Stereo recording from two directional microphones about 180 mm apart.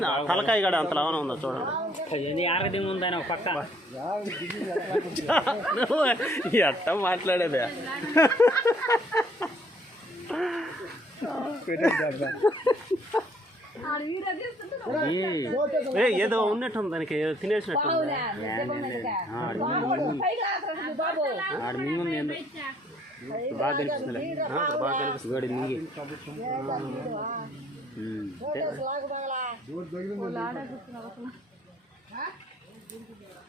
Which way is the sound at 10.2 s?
Centre (ahead or behind).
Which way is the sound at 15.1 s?
20° left (ahead or behind).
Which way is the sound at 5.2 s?
5° left (ahead or behind).